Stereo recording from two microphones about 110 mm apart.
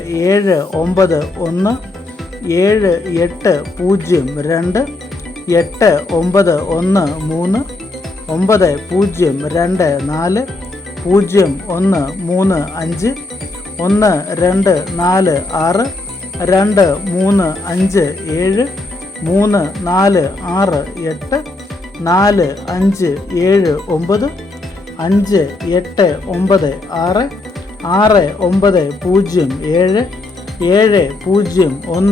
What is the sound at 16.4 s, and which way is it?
Speech, 30° left (ahead or behind).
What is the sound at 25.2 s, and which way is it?
Speech, 35° left (ahead or behind).